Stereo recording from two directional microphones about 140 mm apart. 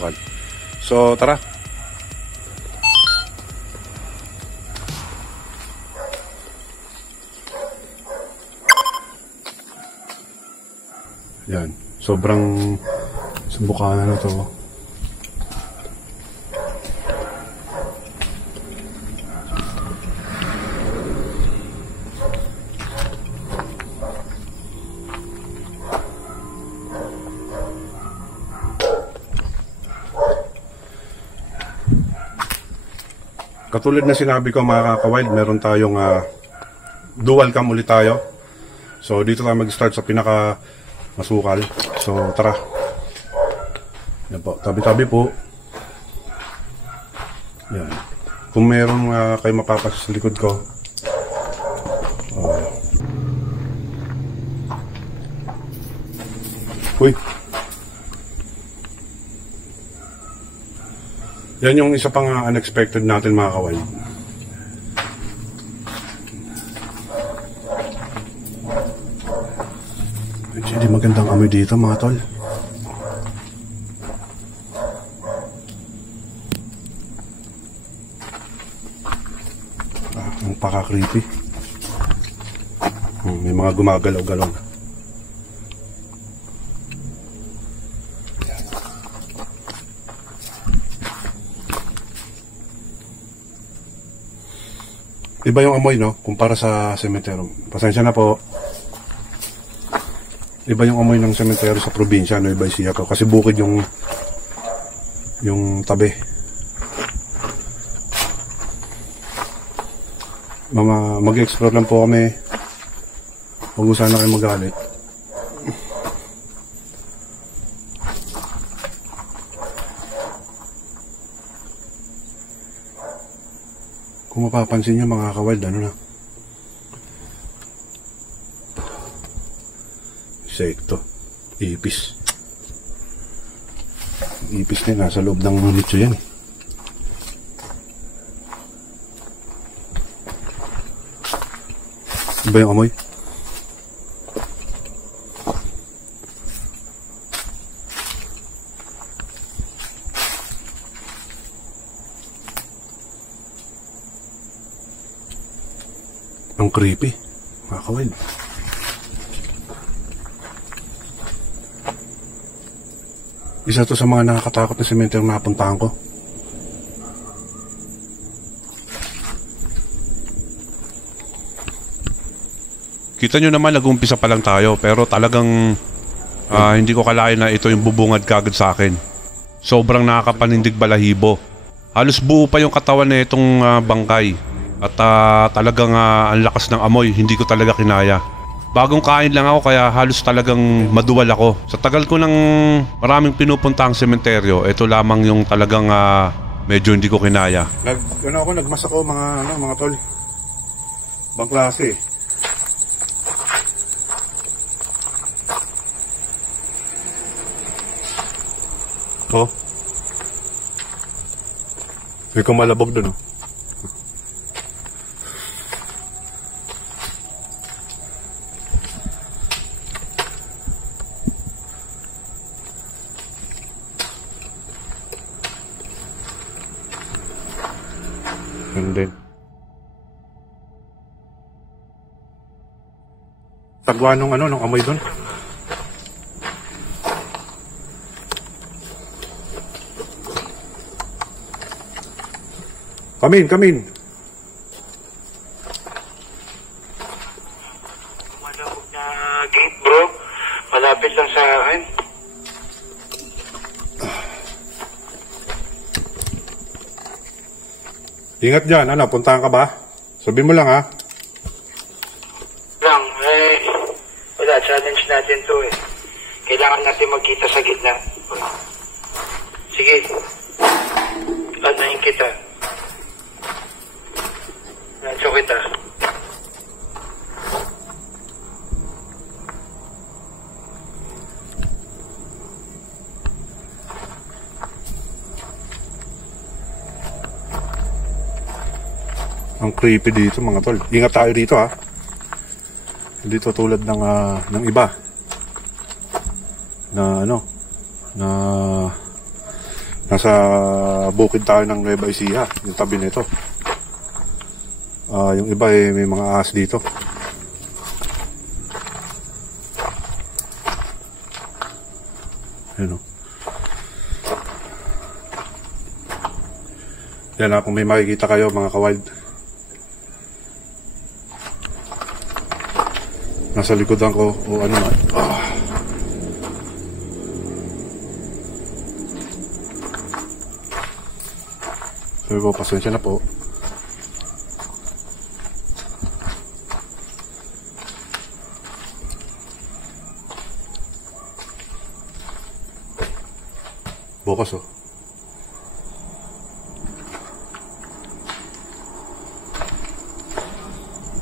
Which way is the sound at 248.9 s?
25° left (ahead or behind).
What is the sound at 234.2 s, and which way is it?
Speech, 5° left (ahead or behind).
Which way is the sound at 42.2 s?
Centre (ahead or behind).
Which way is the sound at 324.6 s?
25° left (ahead or behind).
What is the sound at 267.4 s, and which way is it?
A man's voice, 15° left (ahead or behind).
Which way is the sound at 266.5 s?
20° left (ahead or behind).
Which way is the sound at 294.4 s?
15° left (ahead or behind).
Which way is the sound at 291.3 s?
20° left (ahead or behind).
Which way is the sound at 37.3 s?
Centre (ahead or behind).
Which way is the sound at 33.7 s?
Centre (ahead or behind).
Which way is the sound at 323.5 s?
Centre (ahead or behind).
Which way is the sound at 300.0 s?
5° left (ahead or behind).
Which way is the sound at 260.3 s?
35° left (ahead or behind).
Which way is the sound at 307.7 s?
25° left (ahead or behind).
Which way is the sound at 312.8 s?
5° left (ahead or behind).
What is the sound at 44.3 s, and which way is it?
A man's voice, centre (ahead or behind).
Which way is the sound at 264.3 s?
25° left (ahead or behind).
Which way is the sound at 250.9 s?
20° left (ahead or behind).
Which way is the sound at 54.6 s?
10° left (ahead or behind).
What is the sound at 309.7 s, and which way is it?
Horse, 25° left (ahead or behind).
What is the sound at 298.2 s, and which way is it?
Mantra, 10° left (ahead or behind).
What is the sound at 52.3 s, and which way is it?
Wild animals, centre (ahead or behind).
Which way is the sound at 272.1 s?
15° left (ahead or behind).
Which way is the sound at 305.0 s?
25° left (ahead or behind).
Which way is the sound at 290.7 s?
10° left (ahead or behind).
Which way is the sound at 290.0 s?
20° left (ahead or behind).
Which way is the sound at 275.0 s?
20° left (ahead or behind).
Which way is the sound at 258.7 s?
50° left (ahead or behind).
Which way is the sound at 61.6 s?
Centre (ahead or behind).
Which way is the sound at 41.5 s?
10° left (ahead or behind).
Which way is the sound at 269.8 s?
20° left (ahead or behind).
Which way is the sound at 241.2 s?
25° left (ahead or behind).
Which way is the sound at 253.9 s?
Centre (ahead or behind).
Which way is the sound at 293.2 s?
25° left (ahead or behind).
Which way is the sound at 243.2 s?
25° left (ahead or behind).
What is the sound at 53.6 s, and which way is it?
Vehicle, centre (ahead or behind).